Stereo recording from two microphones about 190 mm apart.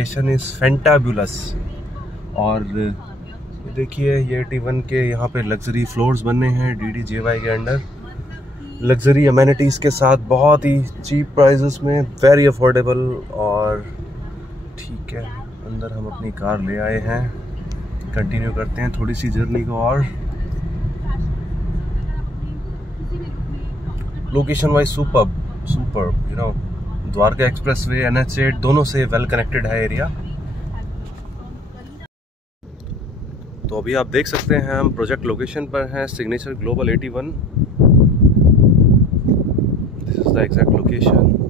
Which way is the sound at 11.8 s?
20° right (ahead or behind).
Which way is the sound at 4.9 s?
10° right (ahead or behind).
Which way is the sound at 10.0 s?
5° right (ahead or behind).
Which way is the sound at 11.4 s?
40° right (ahead or behind).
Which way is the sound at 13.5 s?
15° right (ahead or behind).